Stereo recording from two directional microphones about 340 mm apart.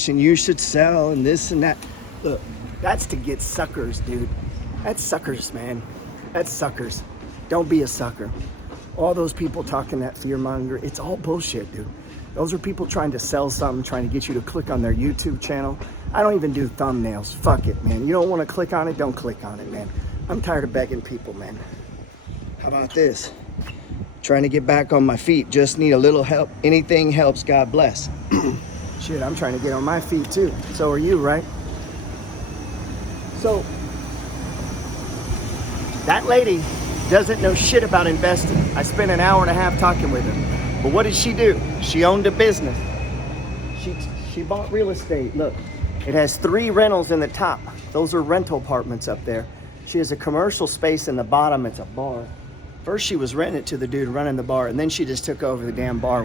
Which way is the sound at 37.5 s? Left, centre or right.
Centre.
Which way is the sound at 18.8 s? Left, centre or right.
Centre.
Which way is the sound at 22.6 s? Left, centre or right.
Left.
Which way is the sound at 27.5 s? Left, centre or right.
Left.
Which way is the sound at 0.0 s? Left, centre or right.
Centre.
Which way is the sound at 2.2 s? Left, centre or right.
Centre.